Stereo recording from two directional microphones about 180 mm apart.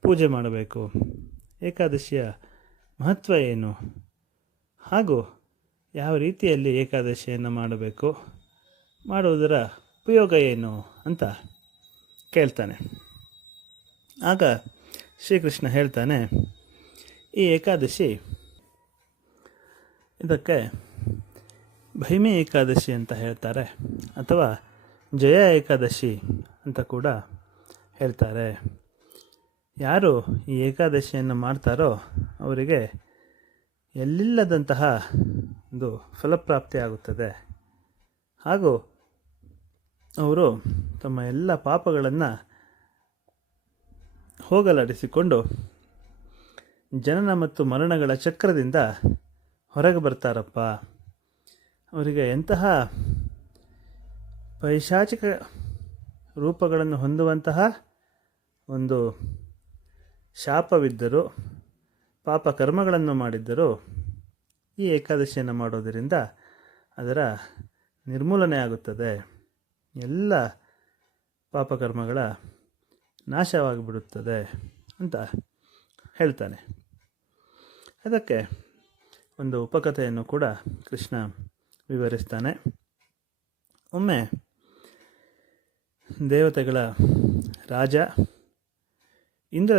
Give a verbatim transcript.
ಪೂಜೆ ಮಾಡಬೇಕು, ಏಕಾದಶಿಯ ಮಹತ್ವ ಏನು, ಹಾಗೂ ಯಾವ ರೀತಿಯಲ್ಲಿ ಏಕಾದಶಿಯನ್ನು ಮಾಡಬೇಕು, ಮಾಡುವುದರ ಉಪಯೋಗ ಏನು ಅಂತ ಕೇಳ್ತಾನೆ. ಆಗ ಶ್ರೀಕೃಷ್ಣ ಹೇಳ್ತಾನೆ, ಈ ಏಕಾದಶಿ ಇದಕ್ಕೆ ಭೈಮಿ ಏಕಾದಶಿ ಅಂತ ಹೇಳ್ತಾರೆ, ಅಥವಾ ಜಯ ಏಕಾದಶಿ ಅಂತ ಕೂಡ ಹೇಳ್ತಾರೆ. ಯಾರು ಈ ಏಕಾದಶಿಯನ್ನು ಮಾಡ್ತಾರೋ ಅವರಿಗೆ ಎಲ್ಲಿಲ್ಲದಂತಹ ಒಂದು ಫಲಪ್ರಾಪ್ತಿ ಆಗುತ್ತದೆ, ಹಾಗೂ ಅವರು ತಮ್ಮ ಎಲ್ಲ ಪಾಪಗಳನ್ನು ಹೋಗಲಾಡಿಸಿಕೊಂಡು ಜನನ ಮತ್ತು ಮರಣಗಳ ಚಕ್ರದಿಂದ ಹೊರಗೆ ಬರ್ತಾರಪ್ಪ. ಅವರಿಗೆ ಎಂತಹ ಪೈಶಾಚಿಕ ರೂಪಗಳನ್ನು ಹೊಂದುವಂತಹ ಒಂದು ಶಾಪವಿದ್ದರೂ, ಪಾಪ ಕರ್ಮಗಳನ್ನು ಮಾಡಿದ್ದರೂ ಈ ಏಕಾದಶಿಯನ್ನು ಮಾಡೋದರಿಂದ ಅದರ ನಿರ್ಮೂಲನೆ ಆಗುತ್ತದೆ, ಎಲ್ಲ ಪಾಪಕರ್ಮಗಳ ನಾಶವಾಗಿಬಿಡುತ್ತದೆ ಅಂತ ಹೇಳ್ತಾನೆ. ಅದಕ್ಕೆ ಒಂದು ಉಪಕಥೆಯನ್ನು ಕೂಡ ಕೃಷ್ಣ ವಿವರಿಸ್ತಾನೆ. ಒಮ್ಮೆ ದೇವತೆಗಳ ರಾಜ ಇಂದ್ರ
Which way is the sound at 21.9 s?
40° right (ahead or behind).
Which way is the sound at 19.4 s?
30° right (ahead or behind).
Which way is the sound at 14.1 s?
50° right (ahead or behind).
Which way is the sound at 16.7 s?
40° right (ahead or behind).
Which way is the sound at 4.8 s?
45° right (ahead or behind).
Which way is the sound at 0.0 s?
40° right (ahead or behind).